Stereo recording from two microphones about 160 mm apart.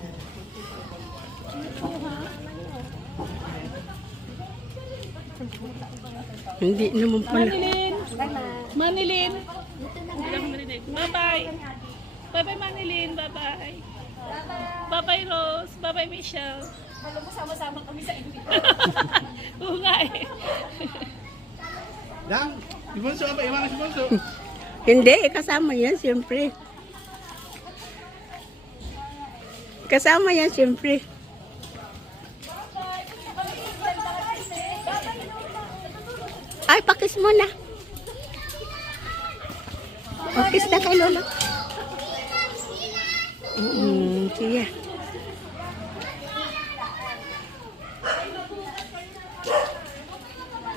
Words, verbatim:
Hindi naman pala. Manilin! Manilin! Bye-bye! Bye-bye Manilin! Bye-bye! Bye-bye Rose! Bye-bye Michelle! Alam mo, sama-sama kami sa inyo. Oo nga eh. Dang! Si Bonso, apa? Iwan si Bonso? Hindi, kasama yan siyempre. Kasama yan siyempre. Ay, pakis mo na. Pakis na kay Lola. Mm, siya.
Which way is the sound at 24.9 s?
10° left (ahead or behind).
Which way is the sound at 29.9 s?
15° left (ahead or behind).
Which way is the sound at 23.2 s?
20° right (ahead or behind).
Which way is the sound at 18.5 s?
5° right (ahead or behind).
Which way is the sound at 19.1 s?
35° left (ahead or behind).